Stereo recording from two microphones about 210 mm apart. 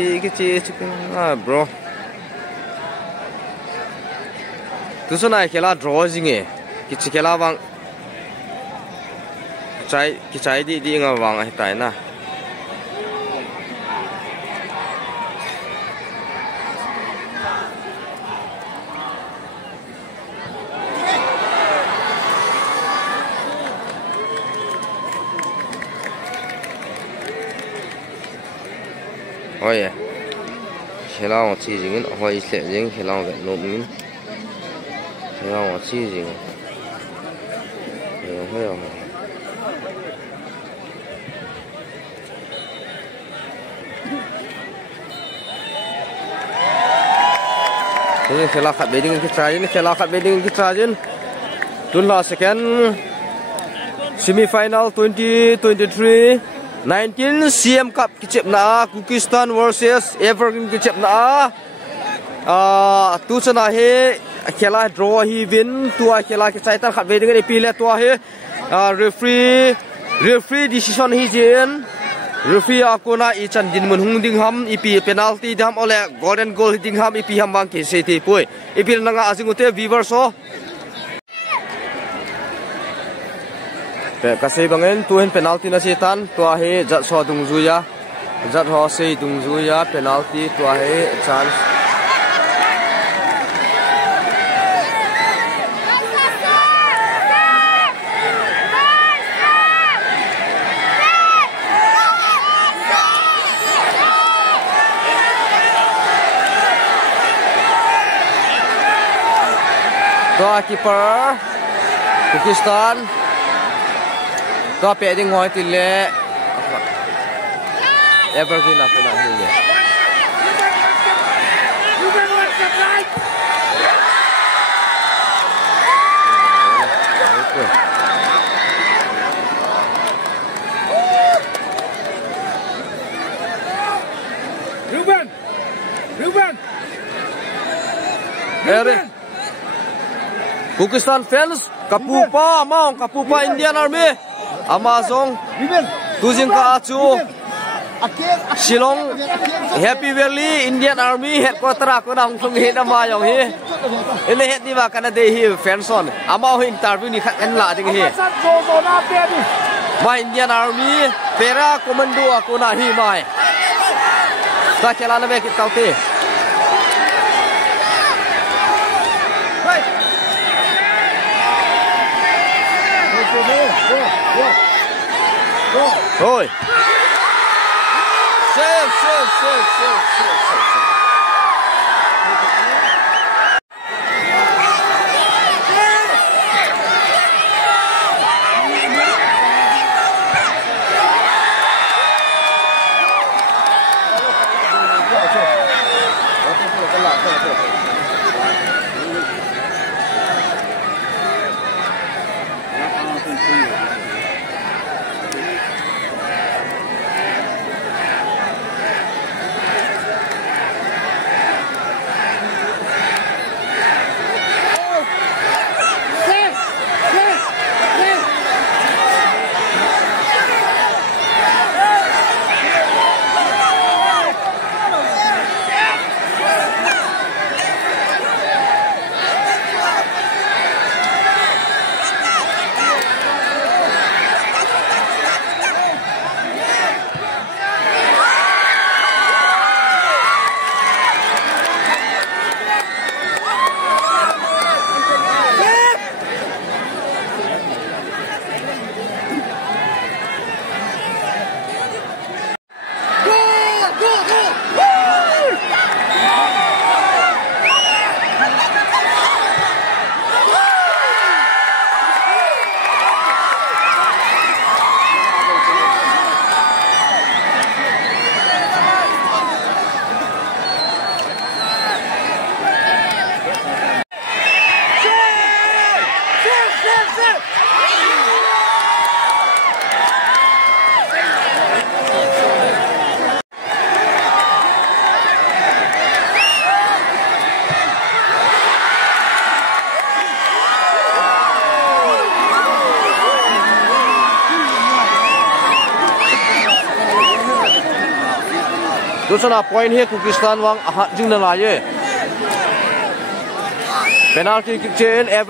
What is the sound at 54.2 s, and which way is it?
A man's voice, 10° left (ahead or behind).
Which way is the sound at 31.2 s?
Centre (ahead or behind).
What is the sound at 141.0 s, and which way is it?
A man's voice, 10° left (ahead or behind).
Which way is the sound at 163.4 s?
40° left (ahead or behind).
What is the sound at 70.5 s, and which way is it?
A man's voice, 5° left (ahead or behind).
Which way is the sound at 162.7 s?
45° left (ahead or behind).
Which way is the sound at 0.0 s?
5° left (ahead or behind).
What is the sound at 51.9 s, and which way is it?
Speech, 5° left (ahead or behind).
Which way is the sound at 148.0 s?
15° right (ahead or behind).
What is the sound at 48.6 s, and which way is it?
Speech, 5° left (ahead or behind).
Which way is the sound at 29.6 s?
Centre (ahead or behind).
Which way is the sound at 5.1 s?
5° left (ahead or behind).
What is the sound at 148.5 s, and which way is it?
Speech, 5° left (ahead or behind).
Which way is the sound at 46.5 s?
55° right (ahead or behind).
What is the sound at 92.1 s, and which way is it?
Snicker, 50° right (ahead or behind).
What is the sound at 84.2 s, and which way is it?
A man's voice, 10° left (ahead or behind).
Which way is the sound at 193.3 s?
50° left (ahead or behind).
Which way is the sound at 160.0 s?
5° left (ahead or behind).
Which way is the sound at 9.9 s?
Centre (ahead or behind).